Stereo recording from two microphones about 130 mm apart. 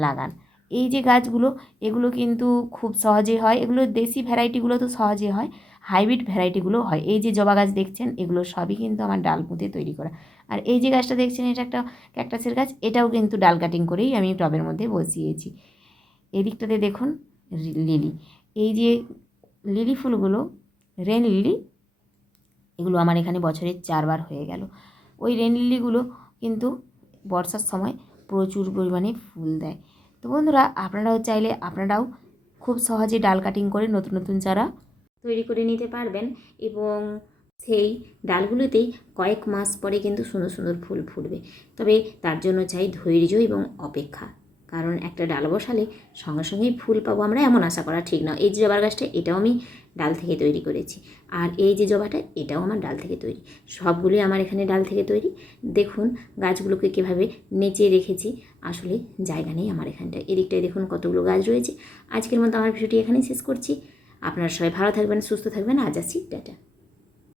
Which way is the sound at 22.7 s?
5° left (ahead or behind).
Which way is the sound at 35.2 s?
20° left (ahead or behind).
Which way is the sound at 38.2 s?
20° left (ahead or behind).